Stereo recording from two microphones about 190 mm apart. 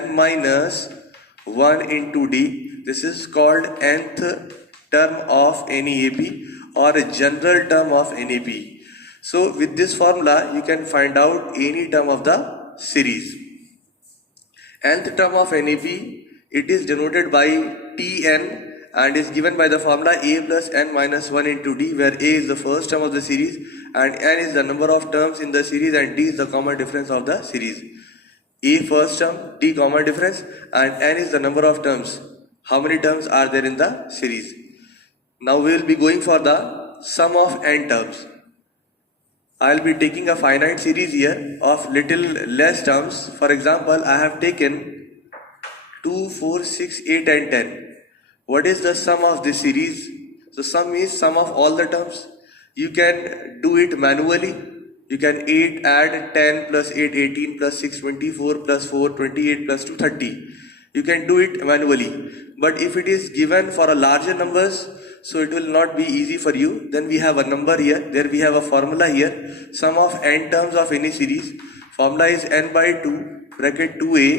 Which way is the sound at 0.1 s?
60° left (ahead or behind).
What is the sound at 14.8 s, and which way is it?
A man's voice, 60° left (ahead or behind).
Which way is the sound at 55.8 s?
60° left (ahead or behind).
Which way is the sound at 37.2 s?
60° left (ahead or behind).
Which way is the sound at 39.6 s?
60° left (ahead or behind).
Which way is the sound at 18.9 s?
60° left (ahead or behind).